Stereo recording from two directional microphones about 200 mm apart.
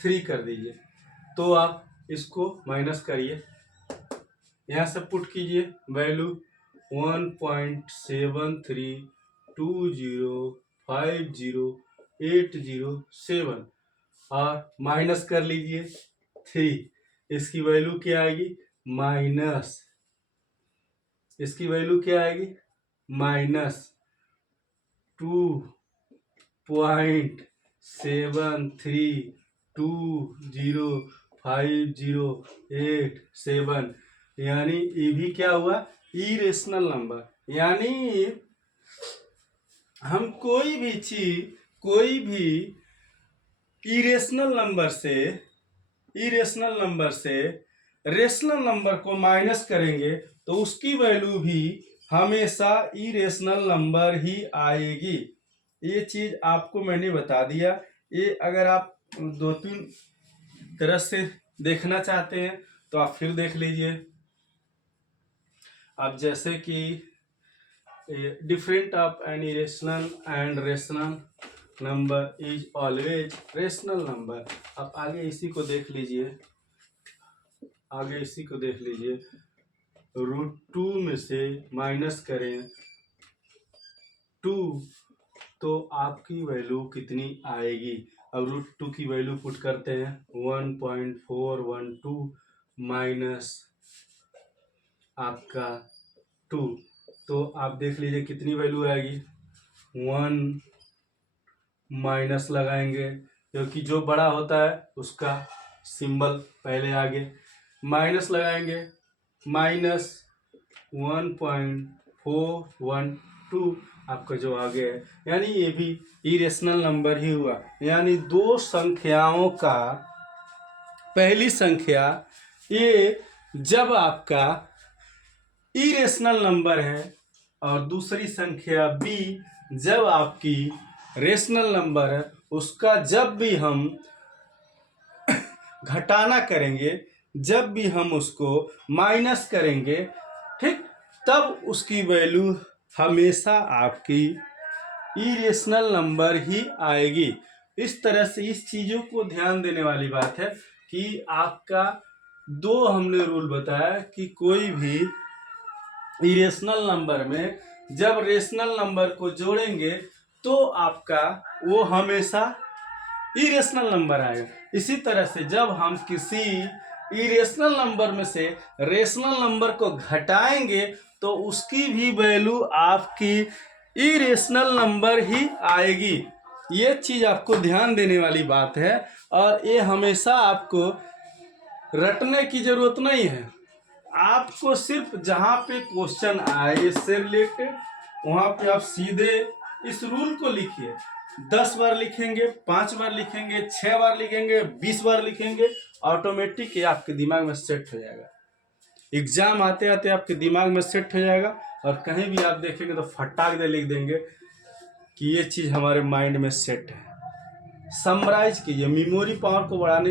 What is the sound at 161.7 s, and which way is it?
A man's voice, 5° right (ahead or behind).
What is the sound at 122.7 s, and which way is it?
Speech, 30° right (ahead or behind).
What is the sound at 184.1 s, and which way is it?
Speech, 55° right (ahead or behind).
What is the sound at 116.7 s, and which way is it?
Speech, 45° left (ahead or behind).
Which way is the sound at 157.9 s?
5° right (ahead or behind).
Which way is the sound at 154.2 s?
35° right (ahead or behind).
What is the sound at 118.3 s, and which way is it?
Speech, 20° left (ahead or behind).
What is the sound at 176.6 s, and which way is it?
Speech, 25° right (ahead or behind).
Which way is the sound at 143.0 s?
50° right (ahead or behind).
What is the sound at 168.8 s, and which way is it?
A man's voice, 30° right (ahead or behind).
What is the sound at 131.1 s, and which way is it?
Speech, 40° right (ahead or behind).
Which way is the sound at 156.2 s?
40° right (ahead or behind).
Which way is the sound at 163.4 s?
35° right (ahead or behind).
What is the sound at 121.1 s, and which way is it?
Speech, 50° right (ahead or behind).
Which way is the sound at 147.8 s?
50° right (ahead or behind).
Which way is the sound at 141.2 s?
20° right (ahead or behind).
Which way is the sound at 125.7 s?
50° right (ahead or behind).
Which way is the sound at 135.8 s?
25° right (ahead or behind).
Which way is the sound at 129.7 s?
15° right (ahead or behind).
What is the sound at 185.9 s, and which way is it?
Speech, 5° right (ahead or behind).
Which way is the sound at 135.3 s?
25° right (ahead or behind).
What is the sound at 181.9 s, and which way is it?
A man's voice, 15° right (ahead or behind).